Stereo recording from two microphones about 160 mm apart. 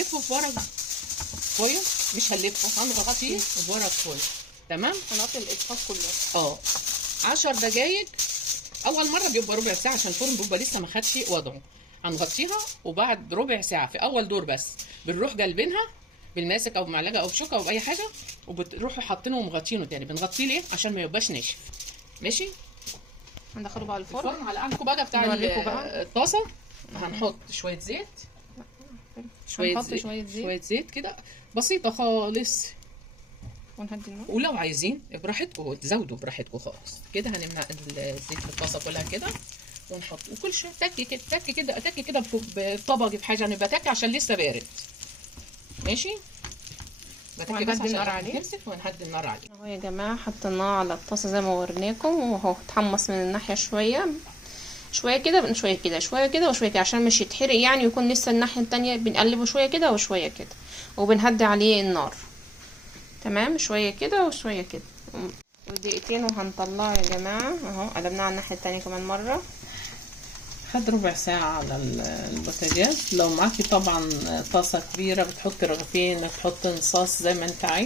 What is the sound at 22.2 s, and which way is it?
Speech, 65° right (ahead or behind).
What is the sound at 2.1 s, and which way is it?
Speech, 45° right (ahead or behind).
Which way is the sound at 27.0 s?
70° right (ahead or behind).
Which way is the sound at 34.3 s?
65° right (ahead or behind).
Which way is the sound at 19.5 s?
55° right (ahead or behind).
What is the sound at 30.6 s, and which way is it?
Speech, 55° right (ahead or behind).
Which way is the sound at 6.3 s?
60° right (ahead or behind).